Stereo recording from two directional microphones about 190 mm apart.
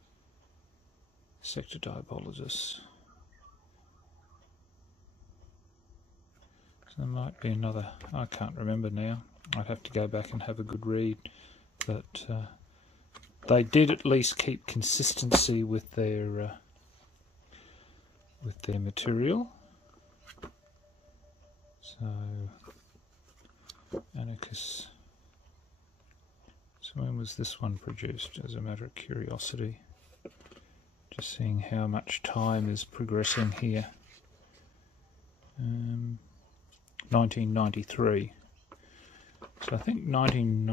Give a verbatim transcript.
Sector Diapologist. So there might be another, I can't remember now. I'd have to go back and have a good read. But uh, they did at least keep consistency with their uh, with their material. So Anarchus. So when was this one produced? As a matter of curiosity, just seeing how much time is progressing here. Um, nineteen ninety-three. So I think nineteen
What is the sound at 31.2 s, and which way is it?
Speech, 40° left (ahead or behind).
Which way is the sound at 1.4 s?
35° left (ahead or behind).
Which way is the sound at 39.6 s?
40° left (ahead or behind).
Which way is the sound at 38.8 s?
40° left (ahead or behind).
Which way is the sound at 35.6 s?
40° left (ahead or behind).